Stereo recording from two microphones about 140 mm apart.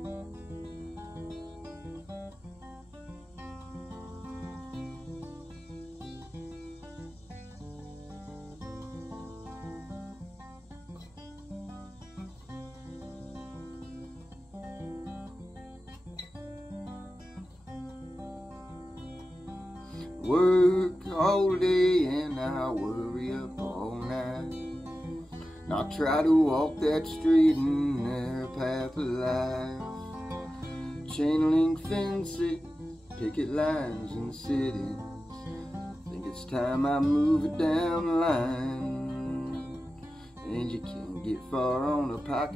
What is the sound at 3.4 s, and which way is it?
Music, 10° right (ahead or behind).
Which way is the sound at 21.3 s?
Centre (ahead or behind).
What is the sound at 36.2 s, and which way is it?
Music, 5° left (ahead or behind).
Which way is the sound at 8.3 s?
20° right (ahead or behind).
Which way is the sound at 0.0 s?
15° right (ahead or behind).